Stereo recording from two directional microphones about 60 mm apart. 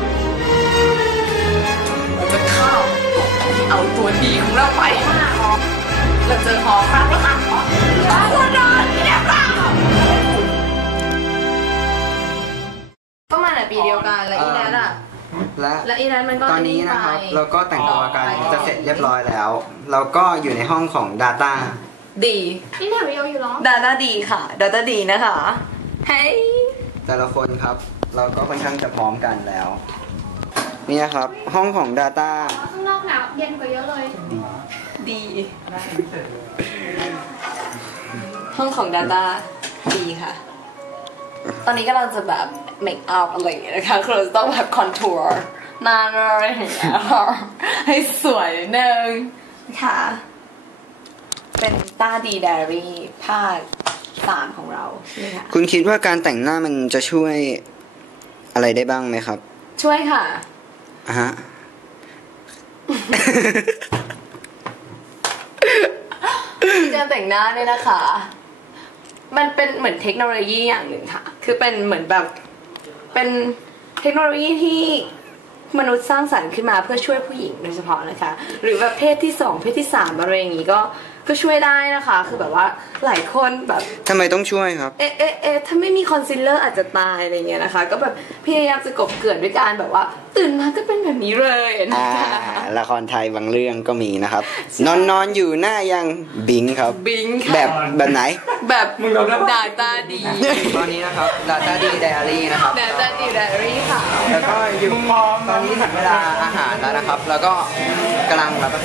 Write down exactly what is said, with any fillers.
เป็นข้าวเอาตัวดีของเราไปเราเจอหอพักแล้วค่ะตัวดอนที่เนี่ยเราก็มาในปีเดียวกันแล้วอีนัทอ่ะและและอีนัทมันก็ตอนนี้นะครับเราก็แต่งตัวกันจะเสร็จเรียบร้อยแล้วเราก็อยู่ในห้องของ Data ดีพี่แถวเดียวอยู่หรอ Data ดีค่ะ Data ดีนะคะเฮ้ยแต่ละคนครับเราก็ค่อนข้างจะพร้อมกันแล้วนี่ครับห้องของ Data ข้างนอกหนาวเย็นกว่าเยอะเลยดีห้องของ Data ดีค่ะตอนนี้กำลังจะแบบเมคอัพอะไรอย่างเงี้ยนะคะคือต้องแบบคอนทัวร์หน้าอะไรอย่างเงี้ยให้สวยนิดนึงค่ะเป็นต้าดีไดอารี่ภาคสามของเรานี่ค่ะคุณคิดว่าการแต่งหน้ามันจะช่วยอะไรได้บ้างไหมครับช่วยค่ะอ่ะฮะการแต่งหน้าเนี่ยนะคะมันเป็นเหมือนเทคโนโลยีอย่างหนึ่งค่ะคือเป็นเหมือนแบบเป็นเทคโนโลยีที่มนุษย์สร้างสรรค์ขึ้นมาเพื่อช่วยผู้หญิงโดยเฉพาะนะคะหรือแบบเพศที่สองเพศที่สามอะไรอย่างงี้ก็ก็ช่วยได้นะคะคือแบบว่าหลายคนแบบทำไมต้องช่วยครับเอ๊ะเอ๊ะเอ๊ะถ้าไม่มีคอนซีลเลอร์อาจจะตายอะไรเงี้ยนะคะก็แบบพยายามจะกบเกลื่อนด้วยการแบบว่าตื่นมาก็เป็นแบบนี้เลยนะคะละครไทยบางเรื่องก็มีนะครับนอนนอนอยู่หน้ายังบิงครับบิงแบบแบบไหนแบบดาต้าดีตอนนี้นะครับดาต้าดีไดอารี่นะครับดาต้าดีไดอารี่ค่ะแล้วก็อยู่ตอนนี้ถึงเวลาอาหารแล้วนะครับแล้วก็กำลังรับ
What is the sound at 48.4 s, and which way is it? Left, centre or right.
A woman's voice, left.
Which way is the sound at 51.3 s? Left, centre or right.
Right.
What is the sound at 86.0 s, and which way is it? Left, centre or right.
A woman's voice, right.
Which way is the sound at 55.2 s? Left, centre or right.
Centre.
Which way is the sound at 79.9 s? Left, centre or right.
Right.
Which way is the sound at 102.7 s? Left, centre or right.
Right.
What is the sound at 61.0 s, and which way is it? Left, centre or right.
Speech, centre.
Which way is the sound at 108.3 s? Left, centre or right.
Centre.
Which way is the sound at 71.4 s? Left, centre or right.
Right.